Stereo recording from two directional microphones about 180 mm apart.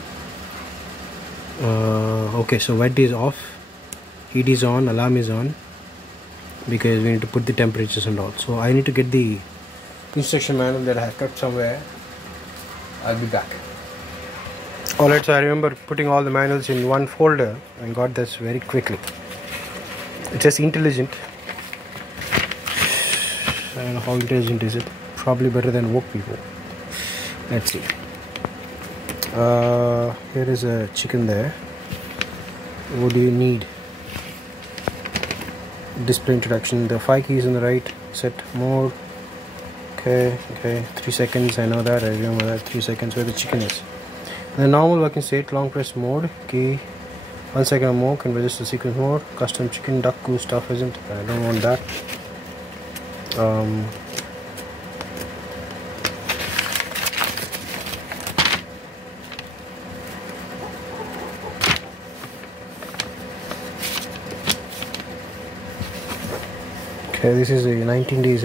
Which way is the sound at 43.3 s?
40° right (ahead or behind).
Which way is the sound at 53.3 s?
10° right (ahead or behind).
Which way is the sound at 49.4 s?
25° right (ahead or behind).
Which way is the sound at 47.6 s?
20° right (ahead or behind).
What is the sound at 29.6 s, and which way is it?
Speech, 10° right (ahead or behind).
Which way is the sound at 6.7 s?
10° left (ahead or behind).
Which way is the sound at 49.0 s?
Centre (ahead or behind).